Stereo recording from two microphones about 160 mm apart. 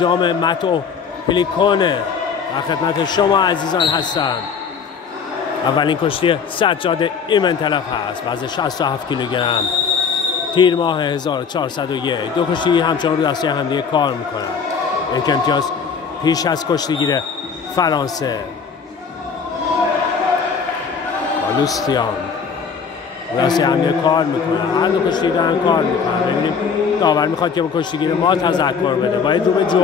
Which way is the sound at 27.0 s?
25° left (ahead or behind).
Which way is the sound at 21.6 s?
25° left (ahead or behind).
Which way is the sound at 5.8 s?
30° left (ahead or behind).